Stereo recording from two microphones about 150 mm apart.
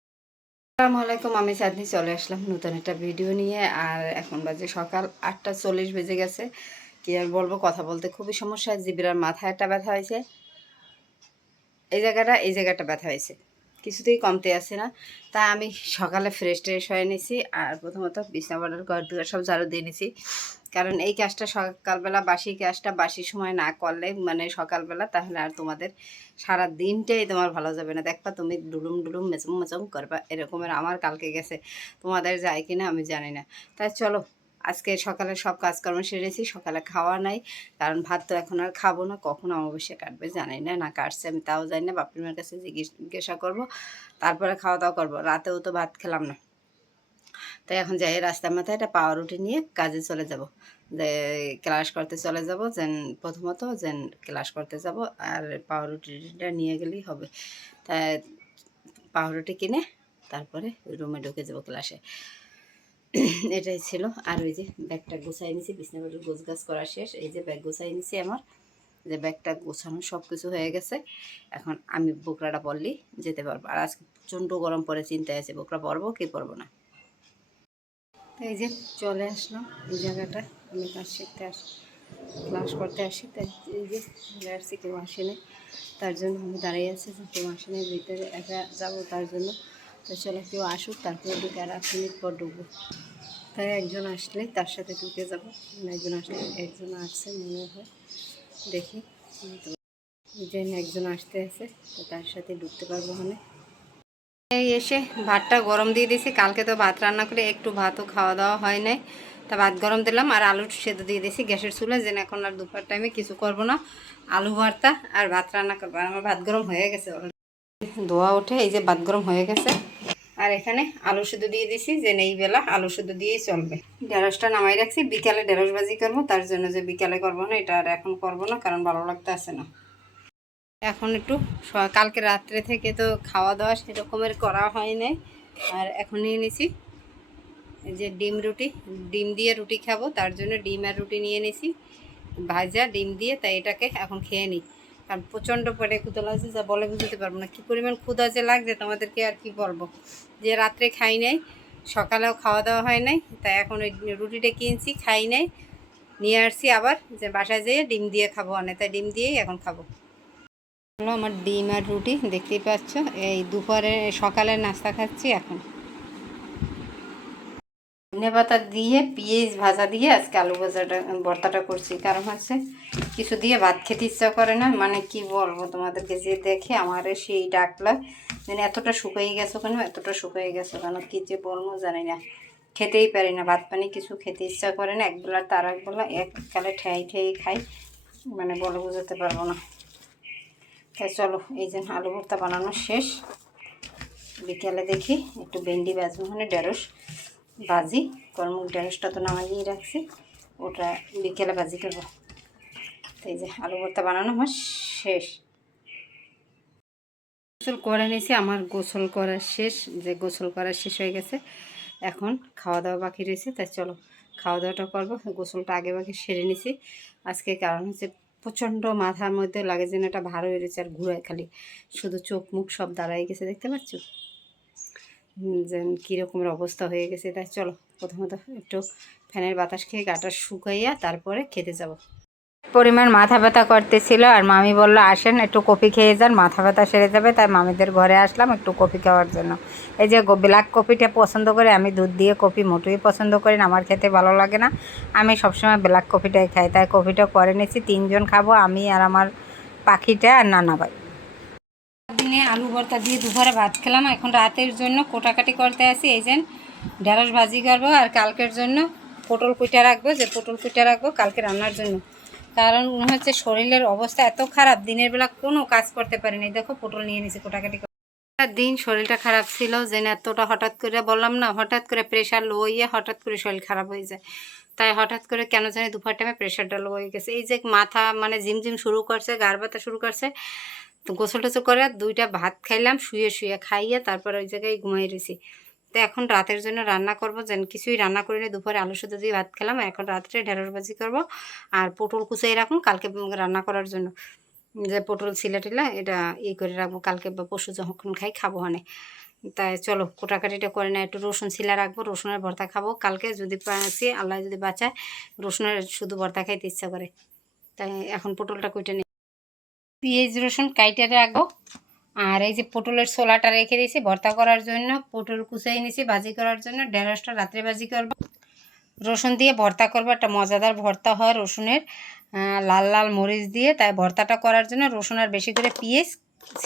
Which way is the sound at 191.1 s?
10° right (ahead or behind).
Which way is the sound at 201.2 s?
5° right (ahead or behind).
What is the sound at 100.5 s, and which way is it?
Speech, centre (ahead or behind).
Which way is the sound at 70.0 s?
Centre (ahead or behind).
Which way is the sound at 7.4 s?
Centre (ahead or behind).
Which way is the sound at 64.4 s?
30° right (ahead or behind).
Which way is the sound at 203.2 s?
Centre (ahead or behind).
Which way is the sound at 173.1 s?
10° right (ahead or behind).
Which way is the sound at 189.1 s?
Centre (ahead or behind).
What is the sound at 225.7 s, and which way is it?
Speech, 10° left (ahead or behind).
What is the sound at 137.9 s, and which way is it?
Speech, 5° right (ahead or behind).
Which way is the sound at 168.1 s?
5° right (ahead or behind).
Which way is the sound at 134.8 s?
5° left (ahead or behind).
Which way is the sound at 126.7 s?
5° left (ahead or behind).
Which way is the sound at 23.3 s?
5° left (ahead or behind).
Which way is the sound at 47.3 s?
Centre (ahead or behind).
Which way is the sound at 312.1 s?
Centre (ahead or behind).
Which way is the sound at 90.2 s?
Centre (ahead or behind).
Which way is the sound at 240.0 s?
15° left (ahead or behind).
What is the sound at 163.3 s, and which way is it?
Speech, centre (ahead or behind).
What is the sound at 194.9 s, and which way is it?
Speech, 5° right (ahead or behind).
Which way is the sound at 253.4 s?
5° right (ahead or behind).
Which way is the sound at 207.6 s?
10° left (ahead or behind).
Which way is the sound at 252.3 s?
20° right (ahead or behind).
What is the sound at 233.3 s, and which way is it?
Speech, 10° left (ahead or behind).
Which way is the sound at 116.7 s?
5° right (ahead or behind).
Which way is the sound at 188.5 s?
10° left (ahead or behind).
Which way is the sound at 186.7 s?
10° right (ahead or behind).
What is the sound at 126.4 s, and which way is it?
A woman's voice, 15° right (ahead or behind).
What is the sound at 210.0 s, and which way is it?
Speech, 15° left (ahead or behind).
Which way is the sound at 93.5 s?
5° left (ahead or behind).